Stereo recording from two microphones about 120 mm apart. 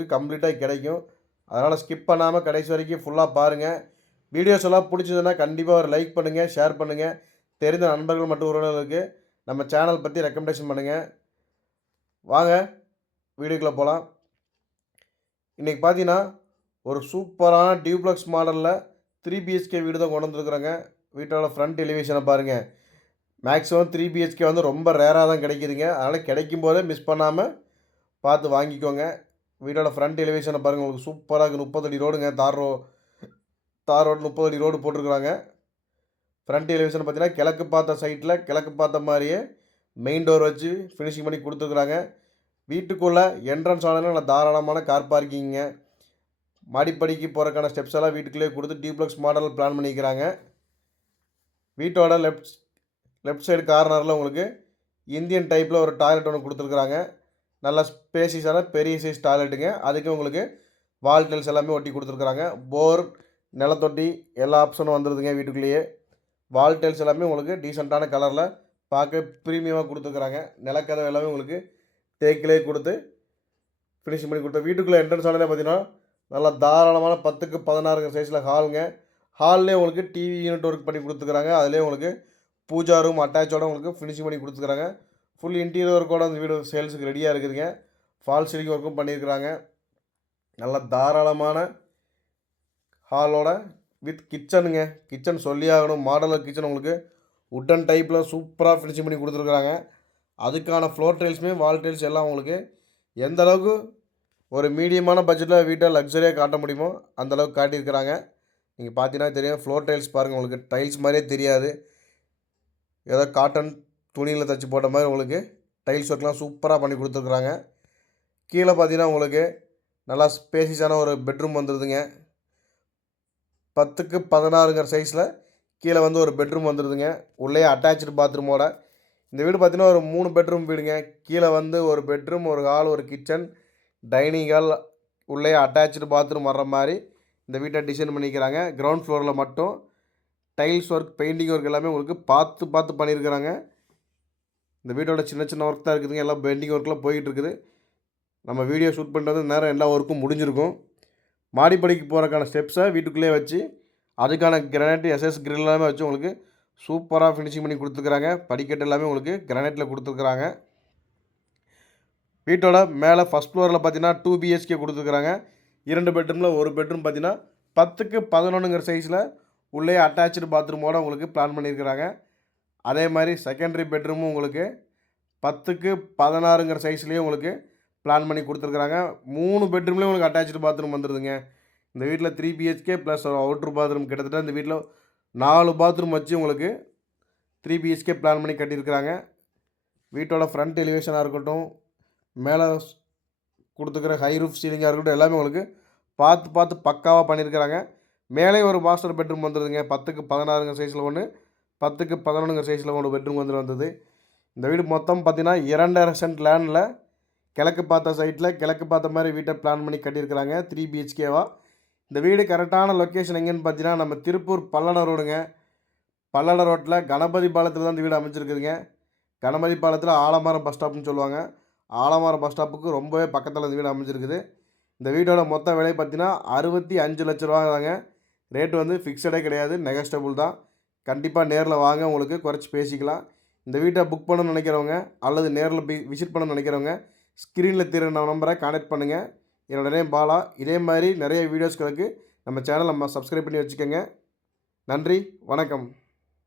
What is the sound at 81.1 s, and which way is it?
A man's voice, 80° right.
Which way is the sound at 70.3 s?
70° right (ahead or behind).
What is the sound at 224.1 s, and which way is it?
Speech, 25° left (ahead or behind).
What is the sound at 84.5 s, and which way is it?
Speech, 30° right (ahead or behind).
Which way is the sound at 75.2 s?
20° left (ahead or behind).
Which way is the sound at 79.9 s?
15° left (ahead or behind).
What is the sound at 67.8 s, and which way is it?
Speech, 30° right (ahead or behind).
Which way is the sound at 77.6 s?
25° right (ahead or behind).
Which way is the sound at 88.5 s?
10° left (ahead or behind).